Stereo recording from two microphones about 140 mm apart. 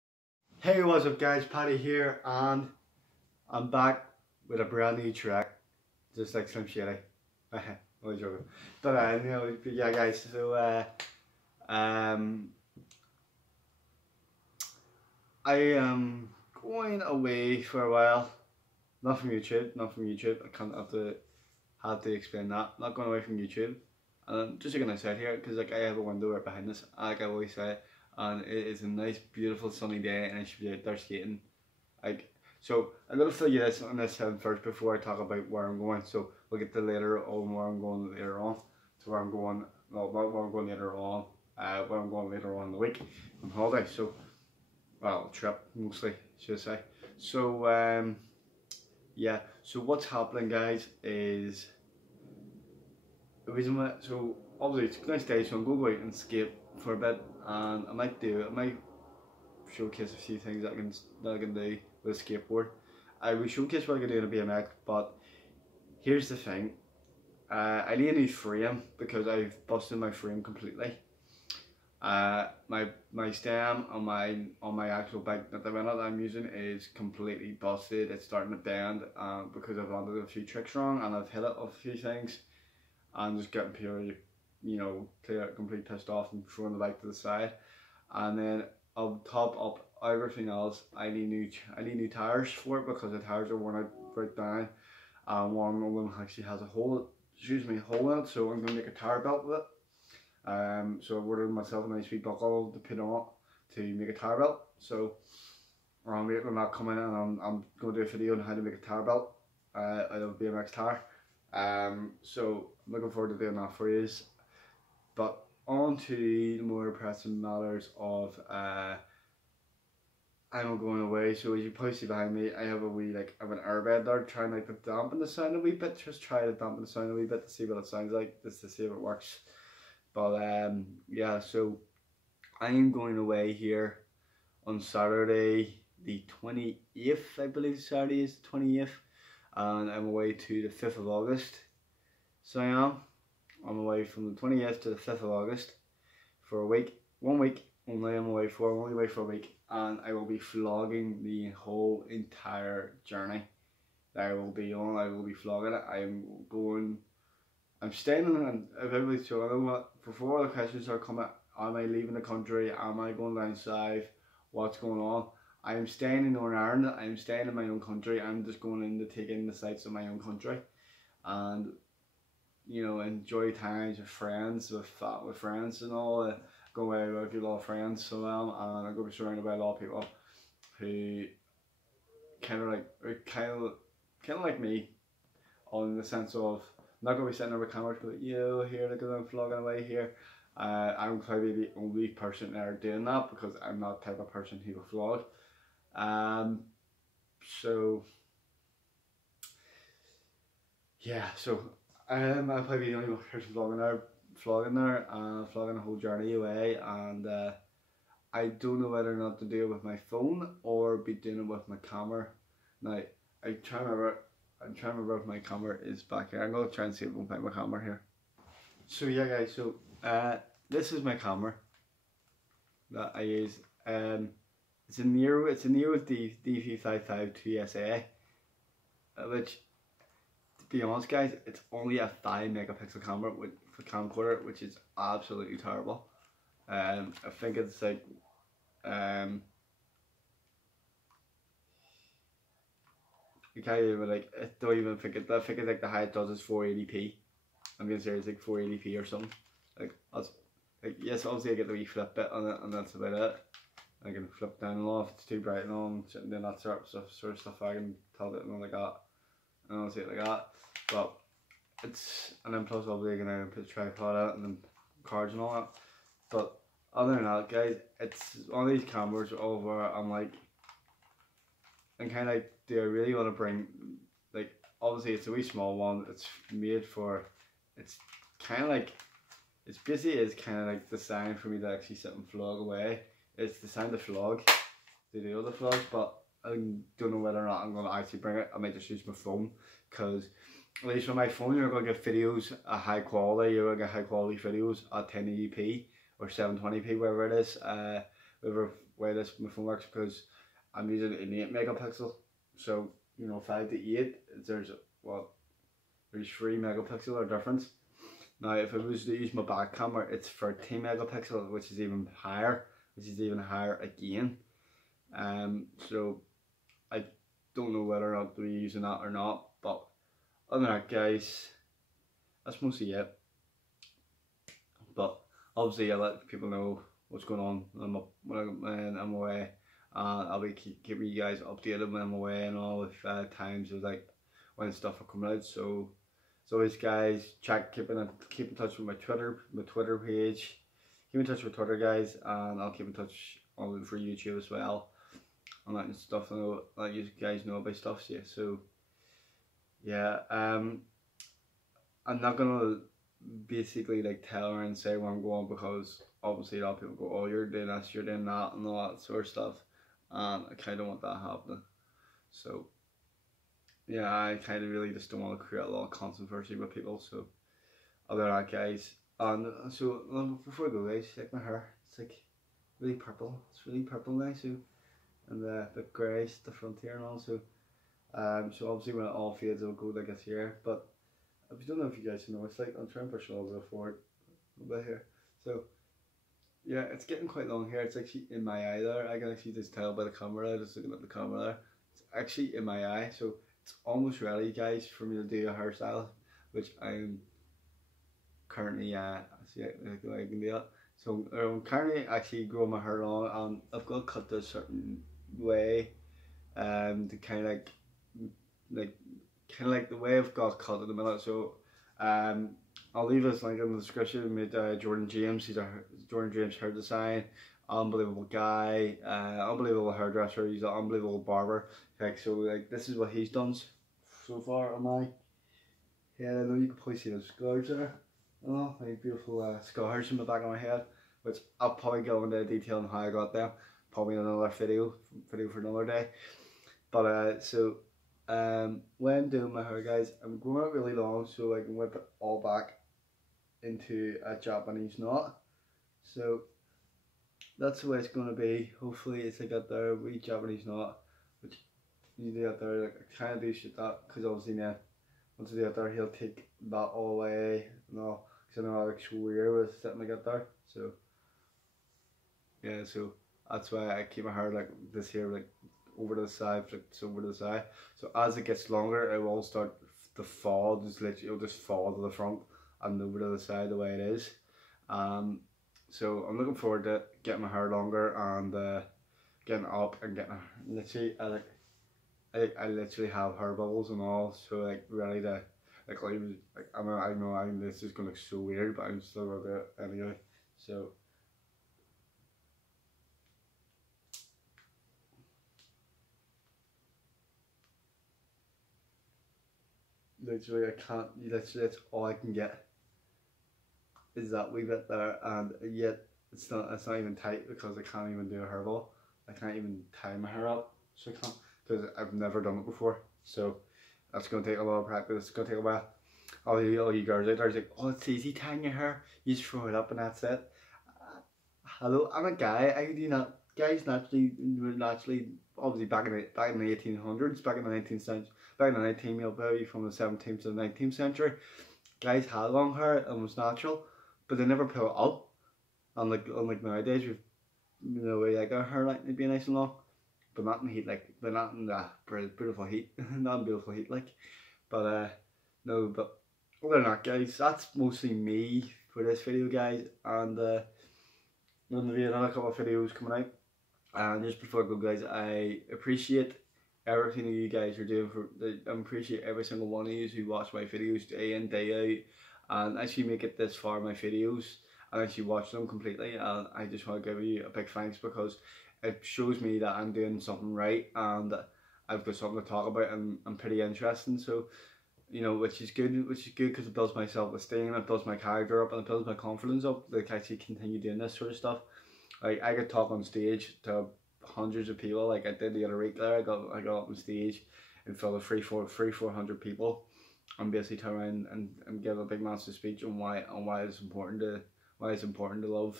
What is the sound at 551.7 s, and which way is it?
Speech, centre (ahead or behind).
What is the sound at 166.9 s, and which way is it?
Speech, 5° right (ahead or behind).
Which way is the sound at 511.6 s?
5° right (ahead or behind).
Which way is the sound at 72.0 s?
5° right (ahead or behind).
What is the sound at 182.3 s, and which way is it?
Speech, 5° right (ahead or behind).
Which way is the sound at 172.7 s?
5° right (ahead or behind).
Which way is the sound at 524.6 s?
10° right (ahead or behind).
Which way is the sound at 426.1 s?
5° right (ahead or behind).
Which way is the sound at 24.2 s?
5° right (ahead or behind).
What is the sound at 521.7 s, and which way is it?
Speech, 5° right (ahead or behind).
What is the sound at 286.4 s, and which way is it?
Speech, 5° right (ahead or behind).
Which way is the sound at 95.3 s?
10° right (ahead or behind).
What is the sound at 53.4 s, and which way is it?
Speech, 5° right (ahead or behind).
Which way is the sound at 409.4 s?
5° right (ahead or behind).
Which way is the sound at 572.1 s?
5° right (ahead or behind).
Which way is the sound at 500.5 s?
5° right (ahead or behind).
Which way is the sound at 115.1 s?
Centre (ahead or behind).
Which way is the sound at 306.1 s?
10° right (ahead or behind).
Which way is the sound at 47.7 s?
5° right (ahead or behind).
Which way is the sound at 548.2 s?
10° right (ahead or behind).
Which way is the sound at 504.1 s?
5° right (ahead or behind).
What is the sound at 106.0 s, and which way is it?
Speech, 5° right (ahead or behind).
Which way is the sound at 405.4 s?
Centre (ahead or behind).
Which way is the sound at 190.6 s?
5° right (ahead or behind).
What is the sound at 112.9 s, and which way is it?
Speech, 5° right (ahead or behind).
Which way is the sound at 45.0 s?
5° right (ahead or behind).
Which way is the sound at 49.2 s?
5° right (ahead or behind).